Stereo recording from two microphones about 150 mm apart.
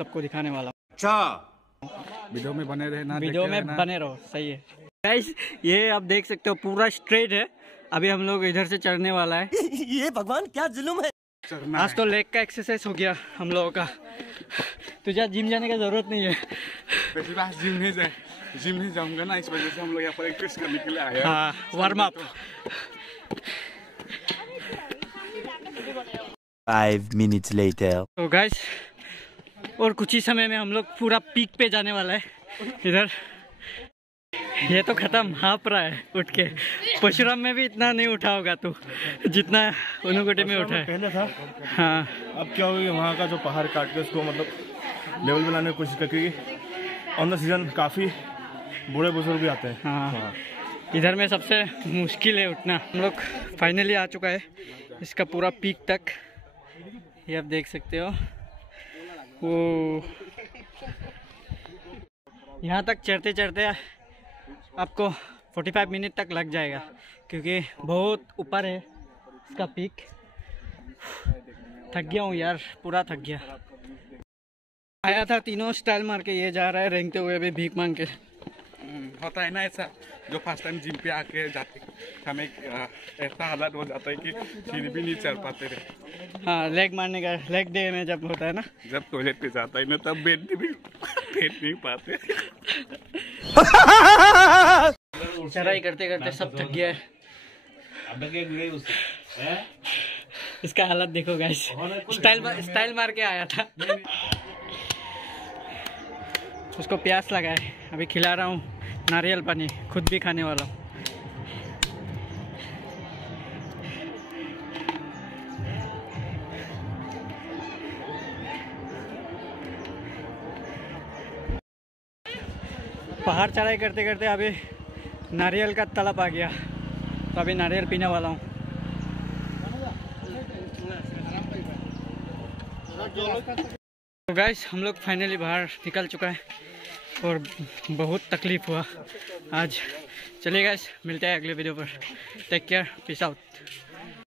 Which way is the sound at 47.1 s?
25° right (ahead or behind).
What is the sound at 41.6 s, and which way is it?
A man's voice, 20° left (ahead or behind).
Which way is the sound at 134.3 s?
5° left (ahead or behind).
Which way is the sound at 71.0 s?
10° right (ahead or behind).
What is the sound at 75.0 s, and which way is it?
Speech, 5° right (ahead or behind).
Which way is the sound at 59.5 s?
Centre (ahead or behind).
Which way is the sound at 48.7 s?
15° left (ahead or behind).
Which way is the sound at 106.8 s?
10° left (ahead or behind).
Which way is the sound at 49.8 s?
15° left (ahead or behind).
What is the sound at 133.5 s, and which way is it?
Speech, 65° left (ahead or behind).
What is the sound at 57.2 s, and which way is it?
Speech, 10° right (ahead or behind).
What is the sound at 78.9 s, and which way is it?
Speech, 10° left (ahead or behind).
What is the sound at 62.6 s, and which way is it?
A man's voice, 5° left (ahead or behind).